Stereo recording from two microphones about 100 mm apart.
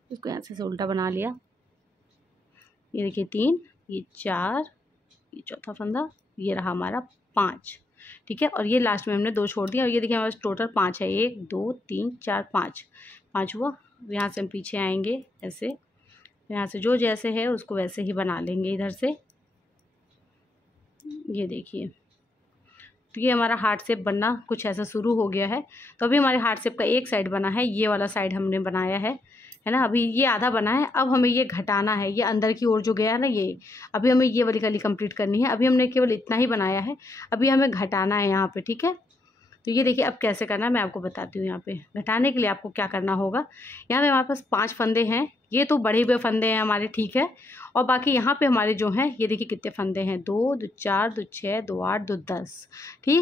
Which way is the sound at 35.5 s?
30° left (ahead or behind).